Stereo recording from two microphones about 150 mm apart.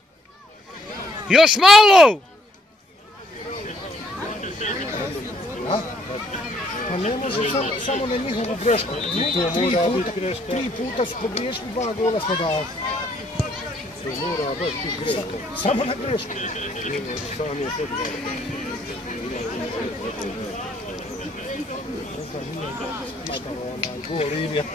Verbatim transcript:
Još malo! Pa ne može sam, samo na njihovu grešku. Tri puta, tri puta su pogriješili, dva gola smo dali. To mora baš biti greška. Samo na grešku. Sam je sebi dali. Gol linija.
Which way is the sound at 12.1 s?
35° left (ahead or behind).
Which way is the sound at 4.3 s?
55° left (ahead or behind).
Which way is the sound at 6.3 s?
50° left (ahead or behind).